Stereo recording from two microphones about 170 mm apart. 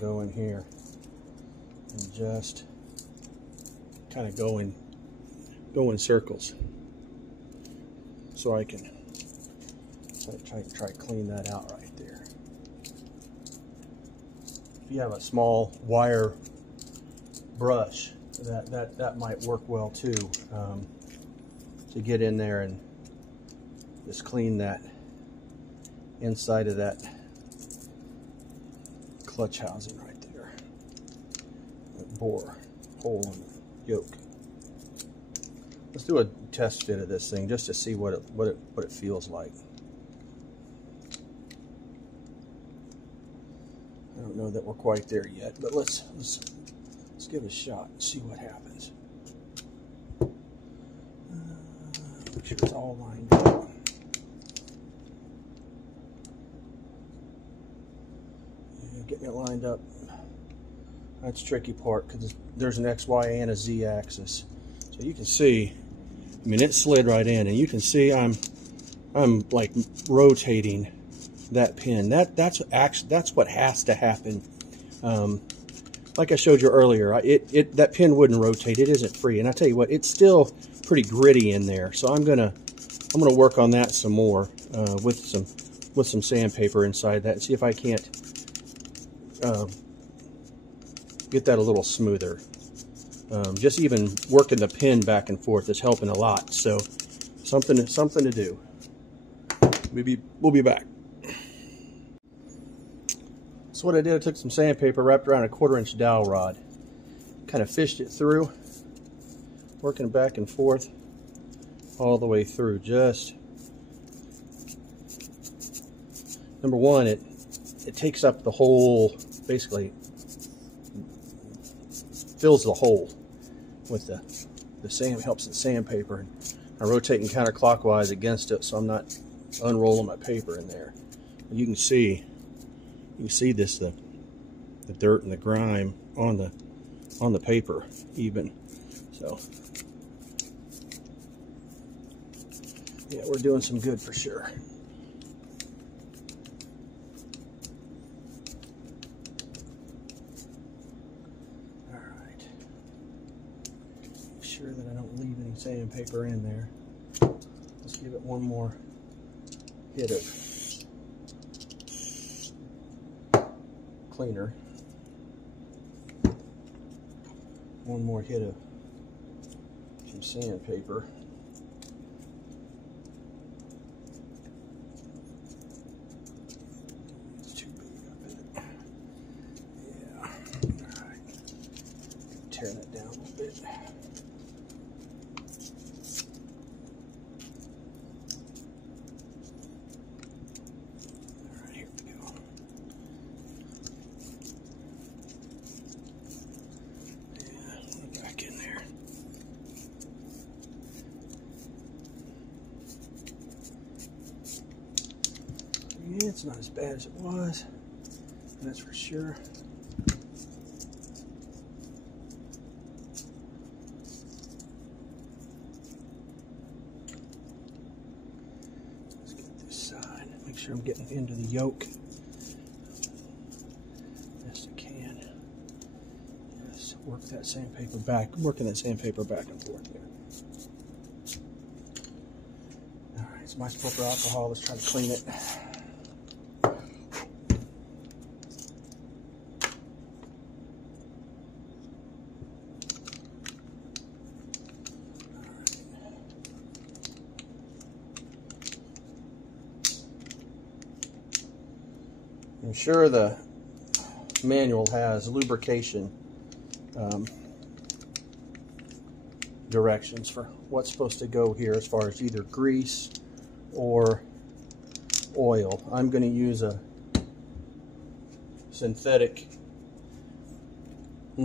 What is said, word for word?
Go in here and just kind of go in, go in circles, so I can so I try try to clean that out right there. If you have a small wire brush, that that that might work well too, um, to get in there and just clean that inside of that clutch housing right there, that bore hole in the yoke. Let's do a test fit of this thing just to see what it what it what it feels like. I don't know that we're quite there yet, but let's let's let's give it a shot and see what happens. Uh, make sure it's all lined up. Yeah, getting it lined up, that's the tricky part, because there's an X, Y, and a Z axis. So you can see, I mean, it slid right in, and you can see I'm I'm like rotating that pin. That that's actually that's what has to happen. Um, like I showed you earlier, it it that pin wouldn't rotate. It isn't free, and I tell you what, it's still pretty gritty in there. So I'm gonna I'm gonna work on that some more uh, with some with some sandpaper inside that, and see if I can't uh, get that a little smoother. Um, just even working the pin back and forth is helping a lot. So something something to do. We'll be we'll be back. So what I did, I took some sandpaper, wrapped around a quarter inch dowel rod, kind of fished it through, working back and forth all the way through. Just number one, it it takes up the whole, basically fills the hole with the the sand, helps the sandpaper. And I'm rotating counterclockwise against it, so I'm not unrolling my paper in there. And you can see. You can see this, the the dirt and the grime on the on the paper even. So yeah, we're doing some good for sure. All right. Make sure that I don't leave any sandpaper in there. Let's give it one more hit of cleaner. One more hit of some sandpaper. It's too big up in it. Yeah. Alright. Tear that down a little bit. It's not as bad as it was, that's for sure. Let's get this side, make sure I'm getting into the yoke best I can. Just work that sandpaper back, working that sandpaper back and forth there. Alright, it's isopropyl alcohol, let's try to clean it. I'm sure the manual has lubrication um, directions for what's supposed to go here as far as either grease or oil. I'm going to use a synthetic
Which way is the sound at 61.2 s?
10° right (ahead or behind).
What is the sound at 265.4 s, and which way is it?
A man's voice, 20° right (ahead or behind).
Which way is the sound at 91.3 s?
30° right (ahead or behind).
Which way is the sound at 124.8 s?
25° right (ahead or behind).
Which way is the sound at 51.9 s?
10° left (ahead or behind).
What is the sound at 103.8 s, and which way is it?
Speech, 25° right (ahead or behind).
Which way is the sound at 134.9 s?
55° right (ahead or behind).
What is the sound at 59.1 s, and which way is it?
Speech, 25° right (ahead or behind).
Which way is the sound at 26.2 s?
20° right (ahead or behind).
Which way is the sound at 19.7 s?
10° right (ahead or behind).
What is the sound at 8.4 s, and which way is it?
Speech, 50° right (ahead or behind).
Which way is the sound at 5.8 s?
60° right (ahead or behind).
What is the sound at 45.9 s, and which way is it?
Speech, 25° right (ahead or behind).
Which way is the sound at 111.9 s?
40° right (ahead or behind).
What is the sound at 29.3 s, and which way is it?
Speech, 20° right (ahead or behind).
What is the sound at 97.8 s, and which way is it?
Speech, 30° right (ahead or behind).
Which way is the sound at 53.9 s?
10° left (ahead or behind).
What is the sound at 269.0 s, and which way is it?
Speech, 35° right (ahead or behind).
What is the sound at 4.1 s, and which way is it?
Speech, 30° right (ahead or behind).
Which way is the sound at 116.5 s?
30° right (ahead or behind).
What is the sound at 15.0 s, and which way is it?
Speech, 20° right (ahead or behind).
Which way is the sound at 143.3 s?
25° right (ahead or behind).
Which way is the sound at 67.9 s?
50° right (ahead or behind).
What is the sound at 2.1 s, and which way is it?
Speech, 20° right (ahead or behind).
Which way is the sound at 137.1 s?
45° right (ahead or behind).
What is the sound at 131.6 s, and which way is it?
Speech, 45° right (ahead or behind).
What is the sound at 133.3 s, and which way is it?
Speech, 55° right (ahead or behind).